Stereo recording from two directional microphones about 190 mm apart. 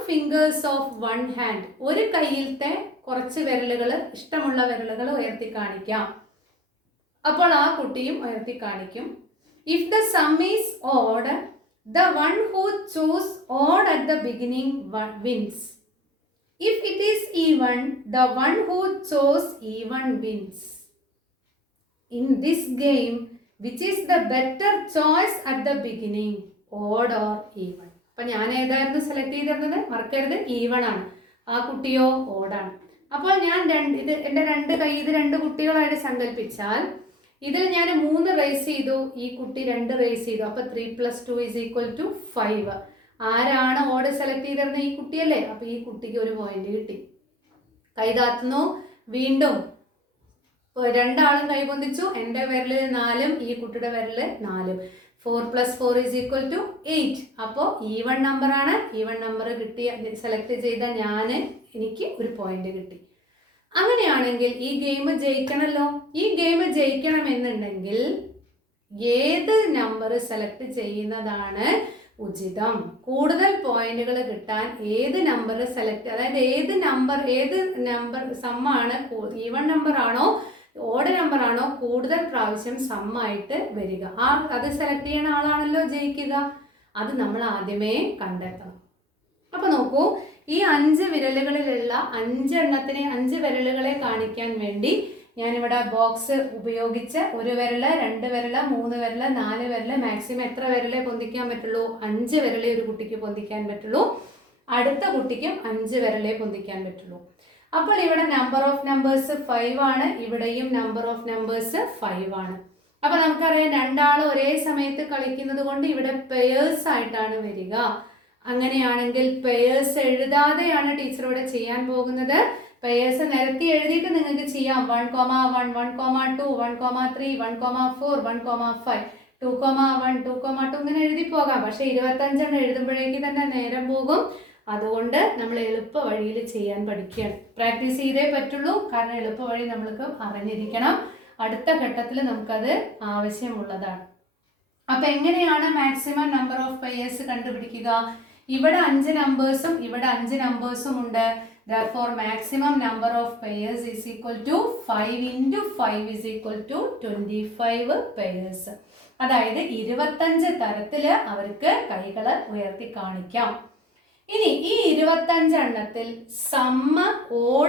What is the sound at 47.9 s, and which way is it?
A woman's voice, 25° right (ahead or behind).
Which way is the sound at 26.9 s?
20° right (ahead or behind).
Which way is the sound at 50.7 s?
25° right (ahead or behind).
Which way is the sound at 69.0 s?
25° right (ahead or behind).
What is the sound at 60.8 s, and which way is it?
A woman's voice, 25° right (ahead or behind).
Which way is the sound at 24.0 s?
20° right (ahead or behind).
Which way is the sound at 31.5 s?
25° right (ahead or behind).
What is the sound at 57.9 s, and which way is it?
A woman's voice, 20° right (ahead or behind).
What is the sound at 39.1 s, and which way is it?
A woman's voice, 25° right (ahead or behind).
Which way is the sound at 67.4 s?
25° right (ahead or behind).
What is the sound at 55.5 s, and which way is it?
A woman's voice, 25° right (ahead or behind).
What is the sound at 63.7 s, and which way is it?
A woman's voice, 25° right (ahead or behind).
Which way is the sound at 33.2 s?
25° right (ahead or behind).